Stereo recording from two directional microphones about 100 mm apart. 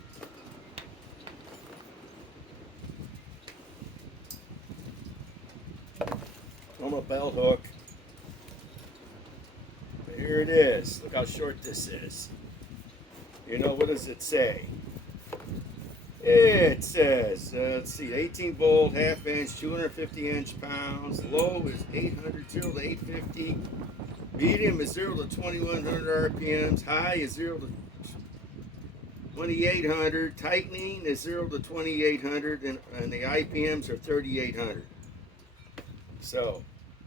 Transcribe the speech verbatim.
From a bell hook. Here it is. Look how short this is. You know, what does it say? It says, uh, let's see, eighteen volt, half inch, two hundred fifty inch pounds. Low is eight hundred, zero to eight fifty. Medium is zero to twenty-one hundred R P Ms. High is zero to twenty-eight hundred. Tightening is zero to twenty-eight hundred. And, and the I P Ms are thirty-eight hundred. So,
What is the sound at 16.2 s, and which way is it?
Speech, 30° left (ahead or behind).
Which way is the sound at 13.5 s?
30° left (ahead or behind).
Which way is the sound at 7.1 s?
35° left (ahead or behind).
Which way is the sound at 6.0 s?
Centre (ahead or behind).